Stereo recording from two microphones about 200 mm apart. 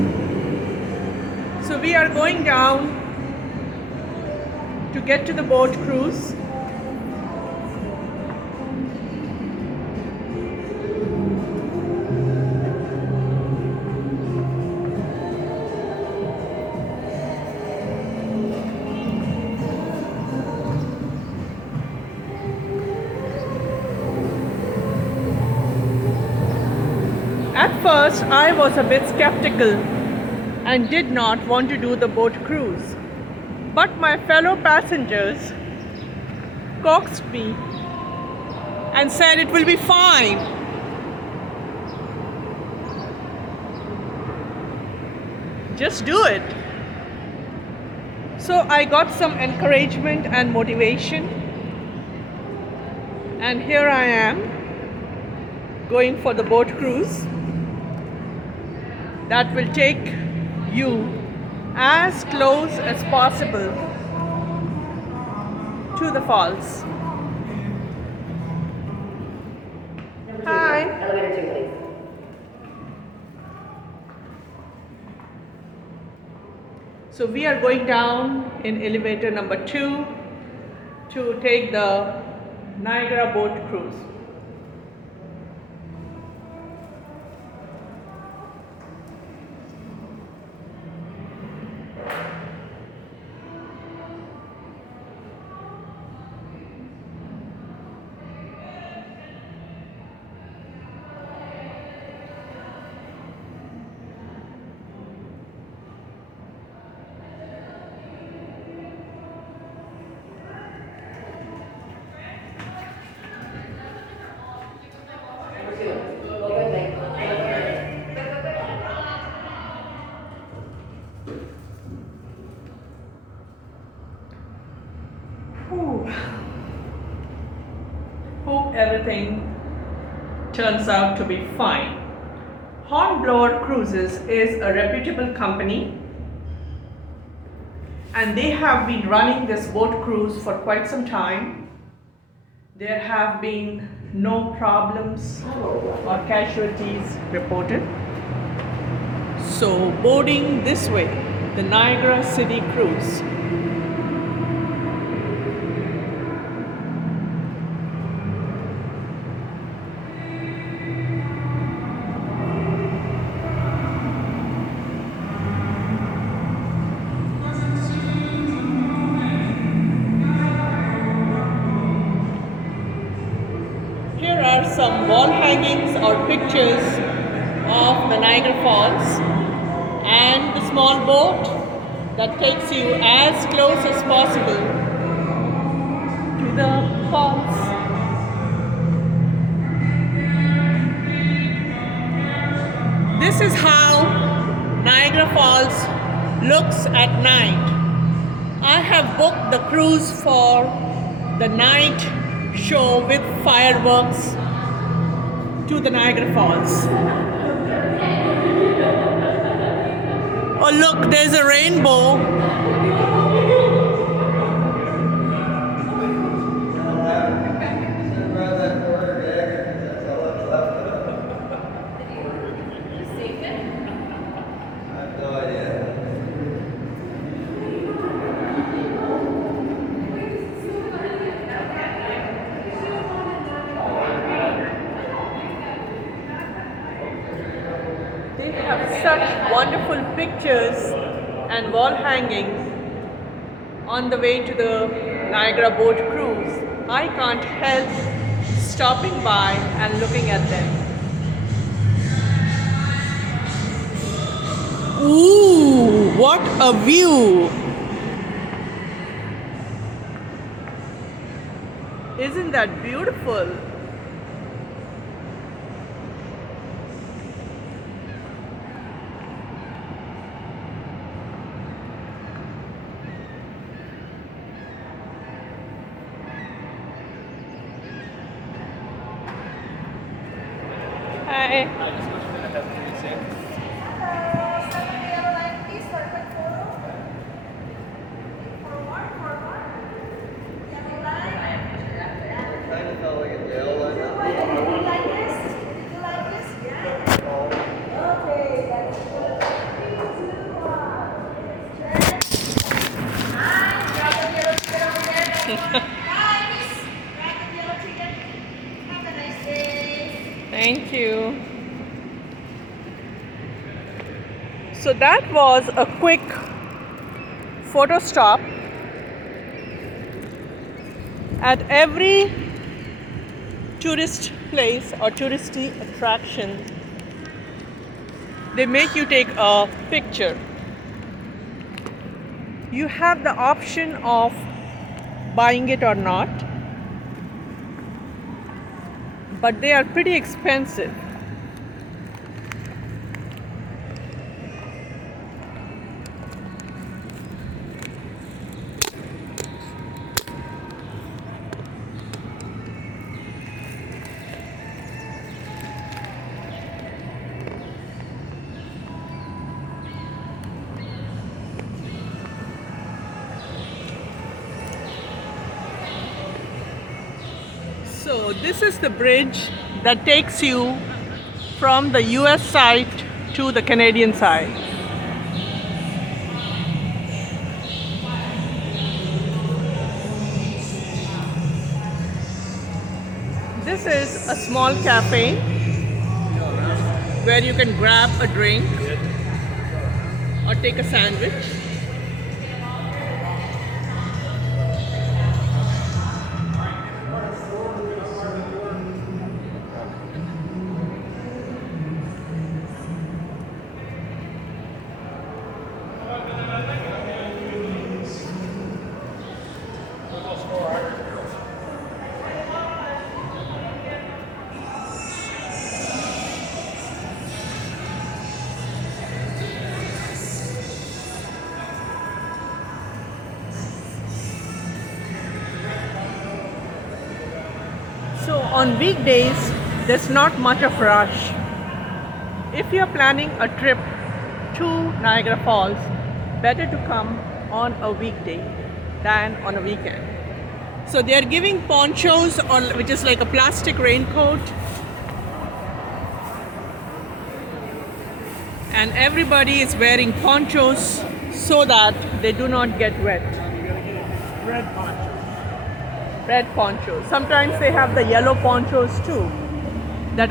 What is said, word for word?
So we are going down to get to the boat cruise. At first, I was a bit skeptical and did not want to do the boat cruise. But my fellow passengers coaxed me and said it will be fine. Just do it. So I got some encouragement and motivation, and here I am going for the boat cruise that will take you as close as possible to the falls. Hi. Elevator two, please. So we are going down in elevator number two to take the Niagara boat cruise. Hope everything turns out to be fine. Hornblower Cruises is a reputable company, and they have been running this boat cruise for quite some time. There have been no problems or casualties reported. So boarding this way, the Niagara City Cruise. Some wall hangings or pictures of the Niagara Falls and the small boat that takes you as close as possible to the falls. This is how Niagara Falls looks at night. I have booked the cruise for the night show with fireworks to the Niagara Falls. Oh look, there's a rainbow. They have such wonderful pictures and wall hangings On the way to the Niagara boat cruise, I can't help stopping by and looking at them. Ooh, what a view! Isn't that beautiful? Hi. Hi, just go to the head, please. Hello, stand on the other line, please. For a quick photo. Forward, forward. Yellow line. We're kind of felt like a jail line. Did you like this? Did you like this? Yeah. Okay, that's good. Three, two, one. Turn. Hi, grab the yellow ticket over there. Guys, grab the yellow ticket. Have a nice day. Thank you. So that was a quick photo stop. At every tourist place or touristy attraction, they make you take a picture. You have the option of buying it or not, but they are pretty expensive. So this is the bridge that takes you from the U S side to the Canadian side. This is a small cafe where you can grab a drink or take a sandwich. So on weekdays, there's not much of rush. If you're planning a trip to Niagara Falls, better to come on a weekday than on a weekend. So they are giving ponchos, or which is like a plastic raincoat, and everybody is wearing ponchos so that they do not get wet. Red ponchos. Red ponchos. Sometimes they have the yellow ponchos too.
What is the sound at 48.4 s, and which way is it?
A woman's voice, centre (ahead or behind).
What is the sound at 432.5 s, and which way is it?
Speech, 5° left (ahead or behind).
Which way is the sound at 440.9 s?
35° right (ahead or behind).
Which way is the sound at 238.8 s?
10° right (ahead or behind).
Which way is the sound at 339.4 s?
10° left (ahead or behind).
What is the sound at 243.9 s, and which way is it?
A man's voice, centre (ahead or behind).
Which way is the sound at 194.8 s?
45° right (ahead or behind).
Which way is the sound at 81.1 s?
5° left (ahead or behind).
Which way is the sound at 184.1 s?
35° right (ahead or behind).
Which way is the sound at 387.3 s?
65° right (ahead or behind).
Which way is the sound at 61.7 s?
Centre (ahead or behind).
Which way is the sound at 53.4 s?
Centre (ahead or behind).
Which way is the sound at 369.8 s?
5° left (ahead or behind).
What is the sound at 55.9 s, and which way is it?
A woman's voice, centre (ahead or behind).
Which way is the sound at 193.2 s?
55° right (ahead or behind).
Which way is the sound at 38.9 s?
60° right (ahead or behind).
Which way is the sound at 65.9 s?
10° left (ahead or behind).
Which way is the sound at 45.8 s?
5° right (ahead or behind).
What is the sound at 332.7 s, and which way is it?
Speech, centre (ahead or behind).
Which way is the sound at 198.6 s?
40° right (ahead or behind).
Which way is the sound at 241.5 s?
Centre (ahead or behind).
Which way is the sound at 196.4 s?
45° right (ahead or behind).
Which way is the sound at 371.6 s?
10° left (ahead or behind).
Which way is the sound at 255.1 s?
40° right (ahead or behind).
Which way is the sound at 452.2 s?
5° left (ahead or behind).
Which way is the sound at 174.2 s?
30° right (ahead or behind).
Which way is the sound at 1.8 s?
Centre (ahead or behind).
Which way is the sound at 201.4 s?
40° right (ahead or behind).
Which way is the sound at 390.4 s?
50° right (ahead or behind).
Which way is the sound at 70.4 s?
Centre (ahead or behind).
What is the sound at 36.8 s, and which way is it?
Speech, 5° right (ahead or behind).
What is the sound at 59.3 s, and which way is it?
A woman's voice, 5° left (ahead or behind).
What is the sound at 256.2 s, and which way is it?
Speech, 30° right (ahead or behind).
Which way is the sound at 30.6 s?
Centre (ahead or behind).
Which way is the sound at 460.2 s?
Centre (ahead or behind).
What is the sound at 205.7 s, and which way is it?
Speech, 35° right (ahead or behind).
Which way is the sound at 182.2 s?
25° right (ahead or behind).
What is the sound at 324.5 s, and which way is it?
Speech, 10° left (ahead or behind).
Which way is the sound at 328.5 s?
Centre (ahead or behind).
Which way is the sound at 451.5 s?
35° right (ahead or behind).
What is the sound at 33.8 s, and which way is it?
Speech, centre (ahead or behind).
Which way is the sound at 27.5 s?
5° left (ahead or behind).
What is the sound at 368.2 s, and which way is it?
Speech, 55° left (ahead or behind).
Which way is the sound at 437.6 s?
5° left (ahead or behind).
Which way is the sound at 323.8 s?
Centre (ahead or behind).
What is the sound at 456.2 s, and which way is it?
Speech, 10° left (ahead or behind).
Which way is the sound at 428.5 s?
10° left (ahead or behind).